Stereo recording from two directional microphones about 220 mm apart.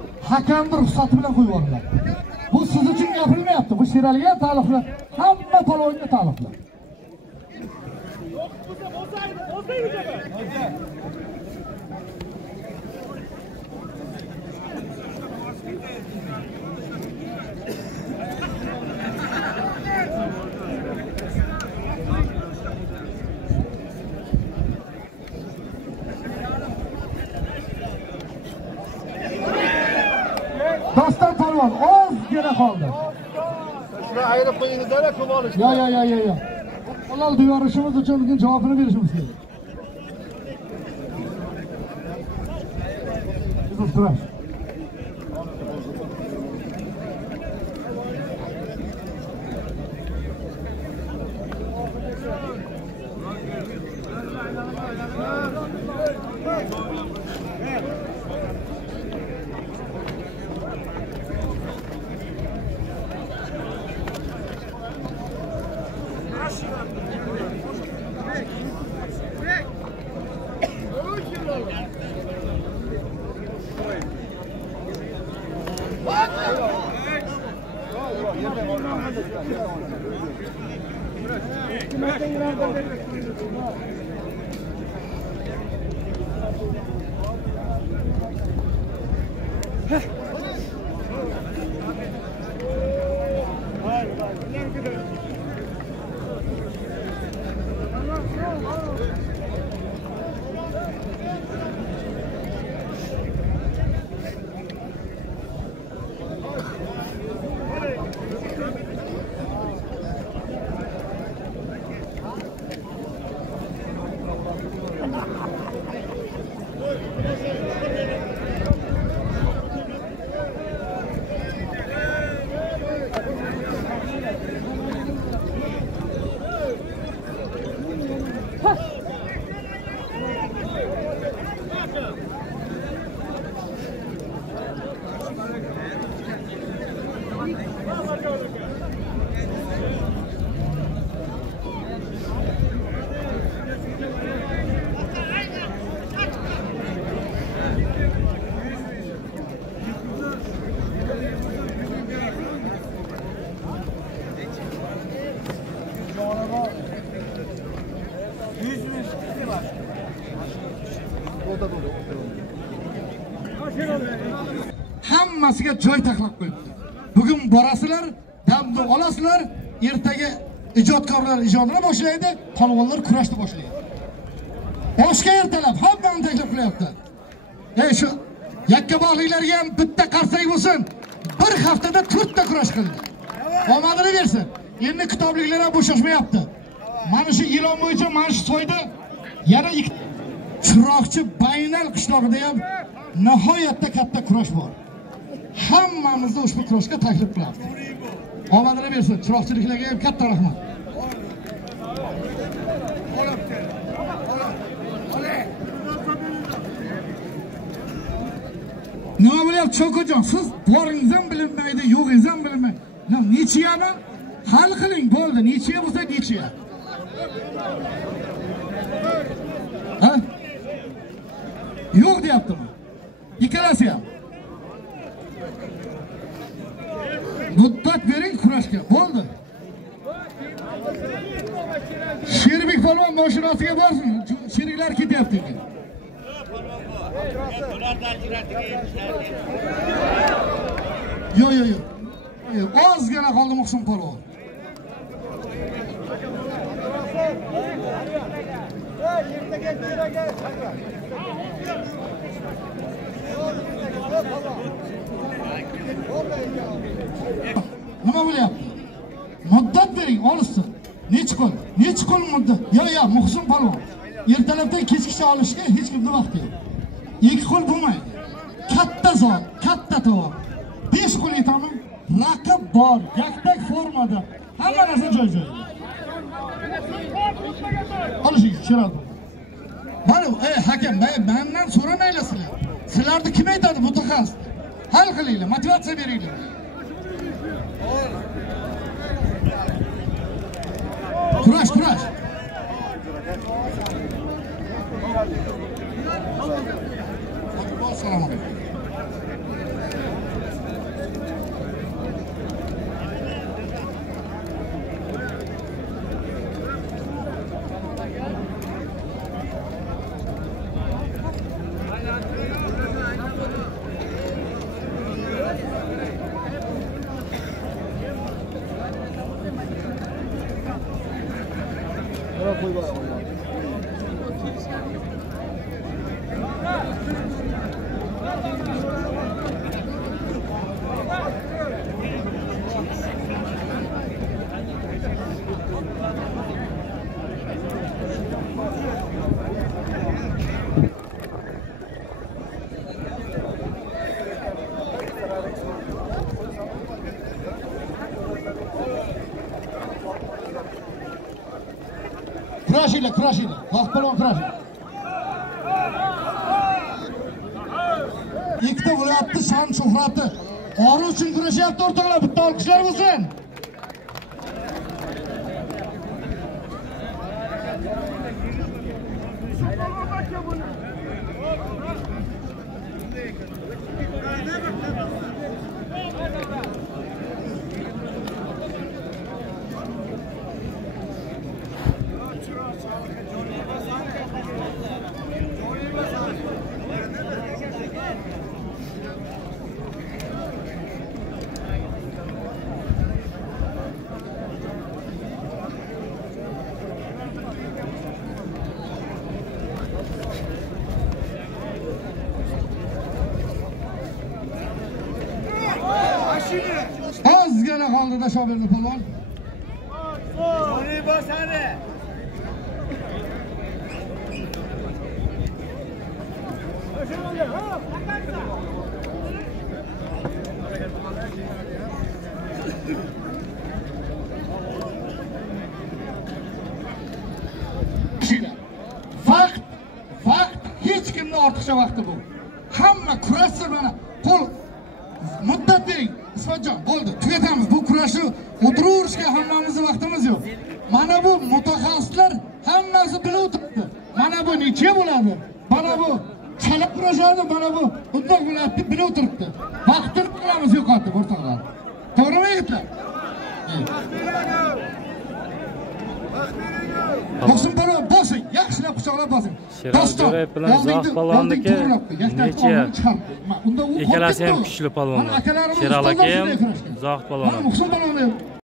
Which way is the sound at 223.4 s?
50° left (ahead or behind).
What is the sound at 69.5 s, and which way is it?
Vehicle, 50° right (ahead or behind).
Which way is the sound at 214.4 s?
50° left (ahead or behind).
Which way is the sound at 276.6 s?
Centre (ahead or behind).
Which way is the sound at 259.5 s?
40° left (ahead or behind).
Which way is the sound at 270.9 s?
35° left (ahead or behind).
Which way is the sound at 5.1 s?
15° right (ahead or behind).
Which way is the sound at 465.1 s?
45° right (ahead or behind).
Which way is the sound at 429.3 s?
35° right (ahead or behind).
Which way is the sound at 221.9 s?
50° left (ahead or behind).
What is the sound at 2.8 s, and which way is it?
A man's voice, 20° right (ahead or behind).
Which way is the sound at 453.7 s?
50° right (ahead or behind).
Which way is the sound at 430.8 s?
40° right (ahead or behind).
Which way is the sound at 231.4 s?
20° right (ahead or behind).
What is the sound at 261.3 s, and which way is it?
A man's voice, 40° left (ahead or behind).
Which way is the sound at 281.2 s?
45° left (ahead or behind).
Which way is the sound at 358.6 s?
30° left (ahead or behind).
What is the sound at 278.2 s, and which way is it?
A man's voice, 35° left (ahead or behind).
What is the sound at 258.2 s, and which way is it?
A man's voice, 40° left (ahead or behind).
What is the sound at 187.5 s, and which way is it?
A man's voice, 35° left (ahead or behind).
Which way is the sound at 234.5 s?
50° left (ahead or behind).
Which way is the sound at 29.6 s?
35° right (ahead or behind).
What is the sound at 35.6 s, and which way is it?
A man's voice, 15° right (ahead or behind).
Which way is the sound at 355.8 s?
10° right (ahead or behind).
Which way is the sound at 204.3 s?
45° left (ahead or behind).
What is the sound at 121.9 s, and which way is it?
Boat, 55° left (ahead or behind).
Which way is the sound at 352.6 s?
30° left (ahead or behind).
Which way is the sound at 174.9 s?
40° left (ahead or behind).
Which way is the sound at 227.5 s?
50° left (ahead or behind).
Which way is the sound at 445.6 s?
35° right (ahead or behind).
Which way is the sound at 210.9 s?
50° left (ahead or behind).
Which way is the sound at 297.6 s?
45° left (ahead or behind).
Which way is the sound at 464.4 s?
Centre (ahead or behind).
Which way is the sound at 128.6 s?
20° right (ahead or behind).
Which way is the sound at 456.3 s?
55° right (ahead or behind).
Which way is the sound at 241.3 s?
50° left (ahead or behind).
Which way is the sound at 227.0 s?
35° right (ahead or behind).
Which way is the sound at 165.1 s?
50° left (ahead or behind).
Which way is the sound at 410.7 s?
45° left (ahead or behind).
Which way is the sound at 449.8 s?
45° right (ahead or behind).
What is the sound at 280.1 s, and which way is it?
A man's voice, 45° left (ahead or behind).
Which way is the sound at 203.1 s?
45° left (ahead or behind).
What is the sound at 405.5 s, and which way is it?
Vehicle, 35° right (ahead or behind).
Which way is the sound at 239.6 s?
50° right (ahead or behind).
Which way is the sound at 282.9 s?
45° left (ahead or behind).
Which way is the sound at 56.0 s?
15° left (ahead or behind).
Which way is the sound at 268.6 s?
30° left (ahead or behind).